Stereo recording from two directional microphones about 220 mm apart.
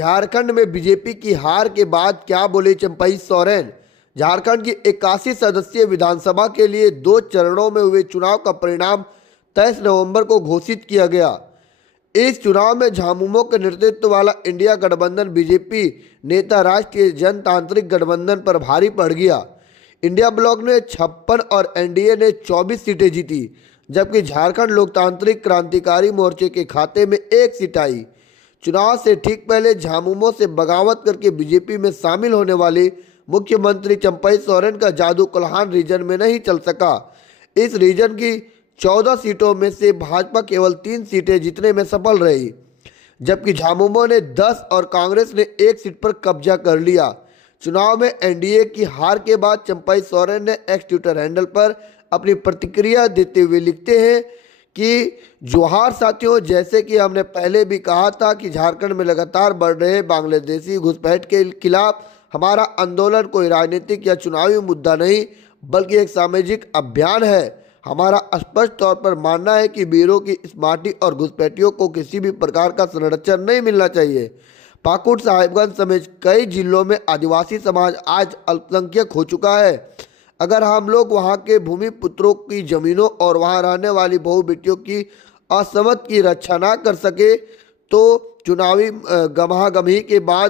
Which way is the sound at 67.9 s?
30° left (ahead or behind).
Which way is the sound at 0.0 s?
25° left (ahead or behind).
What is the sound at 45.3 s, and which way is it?
A man's voice, 30° left (ahead or behind).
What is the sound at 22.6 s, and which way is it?
A man's voice, 25° left (ahead or behind).